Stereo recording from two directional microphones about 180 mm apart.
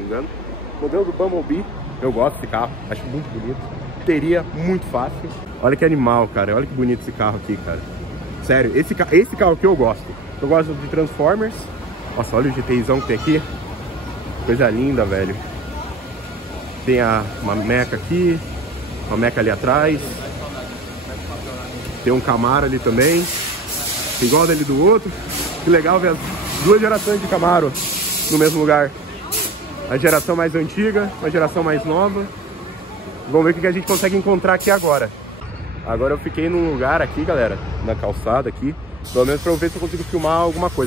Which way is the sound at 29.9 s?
10° left (ahead or behind).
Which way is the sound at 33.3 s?
10° left (ahead or behind).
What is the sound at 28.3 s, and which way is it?
Speech, centre (ahead or behind).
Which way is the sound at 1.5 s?
5° left (ahead or behind).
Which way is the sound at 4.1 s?
5° left (ahead or behind).